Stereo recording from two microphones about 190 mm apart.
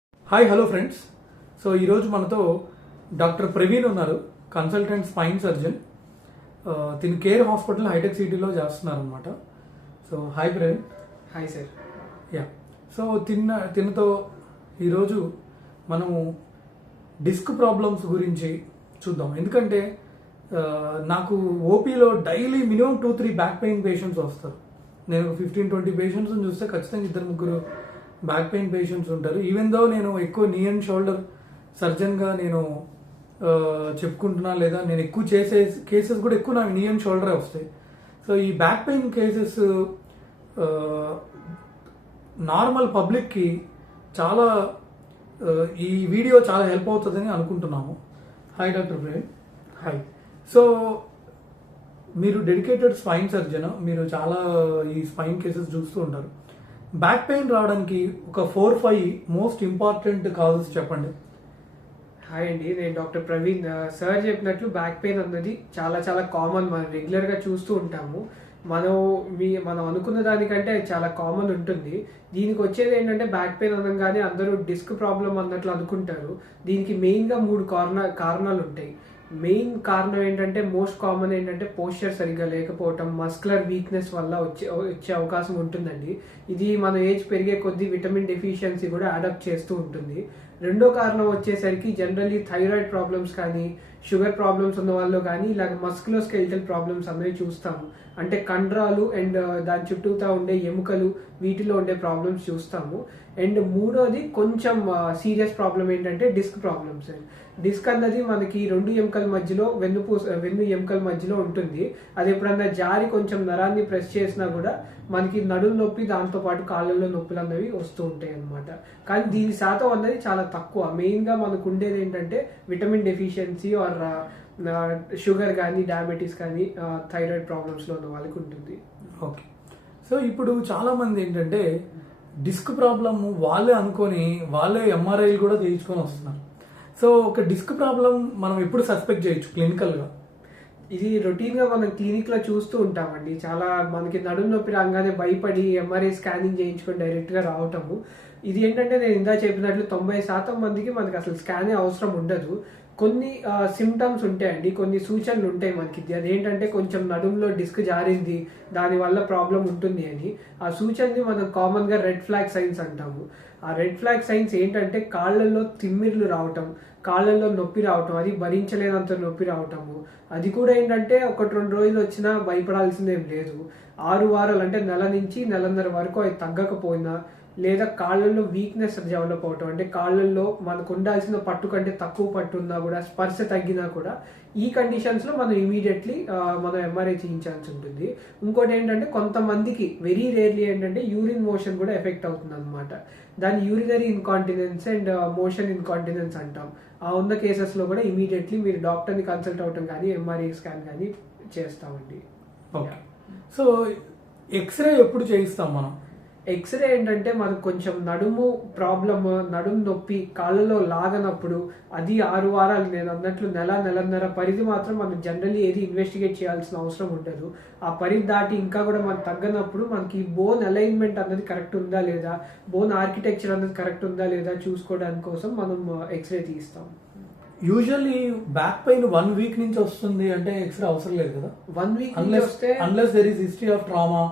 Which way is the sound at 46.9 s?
15° right (ahead or behind).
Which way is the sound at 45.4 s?
15° right (ahead or behind).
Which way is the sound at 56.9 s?
10° right (ahead or behind).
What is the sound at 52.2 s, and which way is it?
Speech, 10° right (ahead or behind).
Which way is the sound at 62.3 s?
10° left (ahead or behind).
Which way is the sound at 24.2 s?
20° right (ahead or behind).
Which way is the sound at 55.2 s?
15° right (ahead or behind).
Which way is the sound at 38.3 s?
15° right (ahead or behind).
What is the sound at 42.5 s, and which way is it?
Speech, 15° right (ahead or behind).